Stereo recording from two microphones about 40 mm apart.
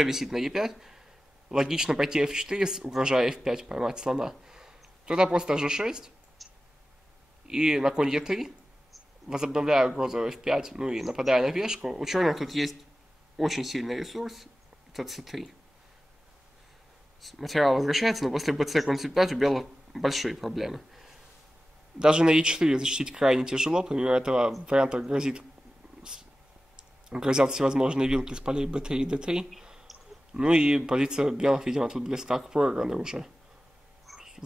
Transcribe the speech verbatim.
висит на е пять, логично пойти эф четыре, угрожая эф пять, поймать слона. Тогда просто же шесть, и на конь е три, возобновляю угрозу эф пять, ну и нападая на пешку. У черных тут есть очень сильный ресурс, это цэ три. Материал возвращается, но после бц конь цэ пять у белых большие проблемы. Даже на е четыре защитить крайне тяжело, помимо этого варианта грозит, грозят всевозможные вилки с полей бэ три и дэ три. Ну и позиция белых, видимо, тут близка к проигранной уже.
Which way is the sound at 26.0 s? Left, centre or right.
Centre.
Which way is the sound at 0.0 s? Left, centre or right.
Centre.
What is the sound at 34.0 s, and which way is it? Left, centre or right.
Whispering, centre.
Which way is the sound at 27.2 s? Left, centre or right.
Centre.